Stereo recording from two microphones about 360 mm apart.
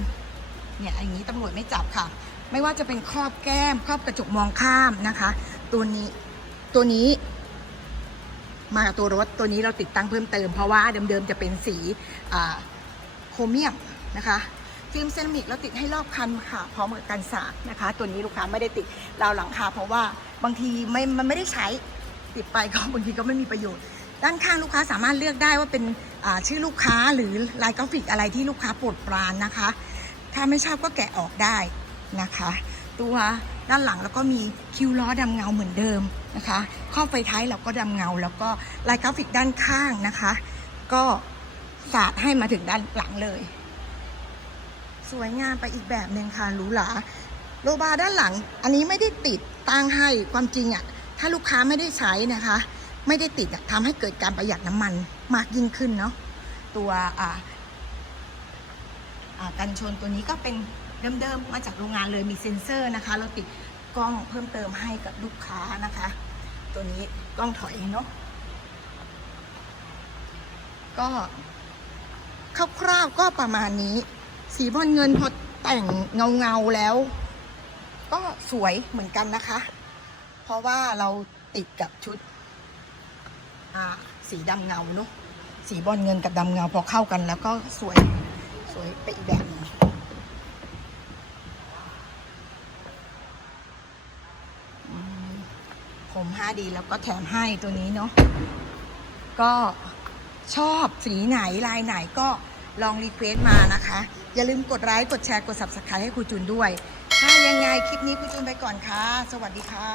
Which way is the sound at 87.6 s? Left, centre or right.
Centre.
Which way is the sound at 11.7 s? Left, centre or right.
Centre.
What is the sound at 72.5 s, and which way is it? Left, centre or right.
A woman's voice, centre.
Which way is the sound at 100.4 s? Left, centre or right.
Centre.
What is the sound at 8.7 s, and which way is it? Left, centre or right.
A woman's voice, centre.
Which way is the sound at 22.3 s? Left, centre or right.
Centre.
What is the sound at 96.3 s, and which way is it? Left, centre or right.
Speech, centre.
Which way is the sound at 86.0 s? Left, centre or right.
Centre.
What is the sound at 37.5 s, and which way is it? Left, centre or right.
A woman's voice, centre.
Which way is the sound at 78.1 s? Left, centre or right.
Centre.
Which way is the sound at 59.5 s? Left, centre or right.
Centre.